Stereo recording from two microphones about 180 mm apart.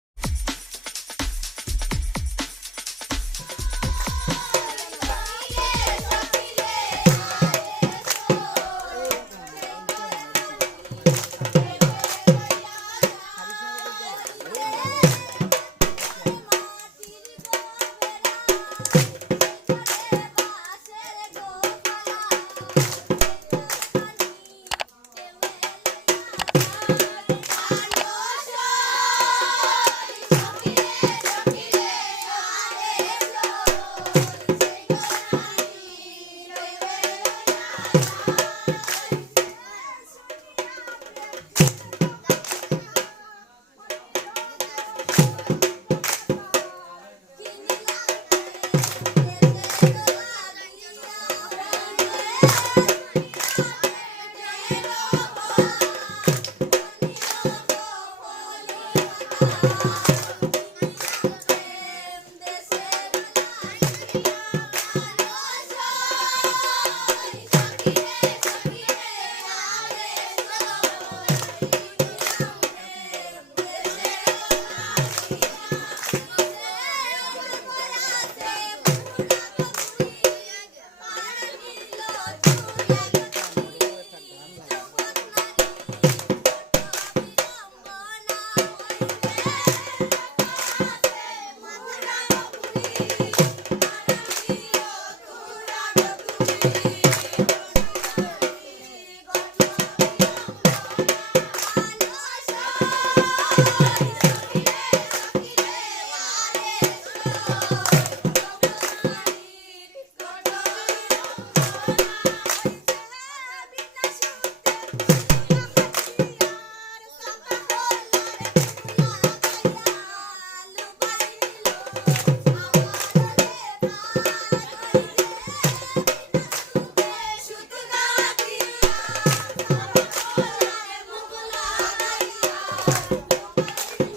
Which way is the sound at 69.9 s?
35° right (ahead or behind).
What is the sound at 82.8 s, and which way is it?
Music, 35° right (ahead or behind).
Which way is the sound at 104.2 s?
35° right (ahead or behind).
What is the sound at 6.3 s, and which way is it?
Music, 35° right (ahead or behind).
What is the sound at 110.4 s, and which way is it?
Music, 35° right (ahead or behind).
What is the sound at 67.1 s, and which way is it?
Music, 35° right (ahead or behind).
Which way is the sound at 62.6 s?
35° right (ahead or behind).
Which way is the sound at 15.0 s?
35° right (ahead or behind).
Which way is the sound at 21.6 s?
35° right (ahead or behind).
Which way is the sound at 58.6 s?
35° right (ahead or behind).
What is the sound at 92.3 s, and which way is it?
Music, 35° right (ahead or behind).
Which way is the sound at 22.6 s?
35° right (ahead or behind).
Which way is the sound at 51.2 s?
35° right (ahead or behind).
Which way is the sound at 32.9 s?
35° right (ahead or behind).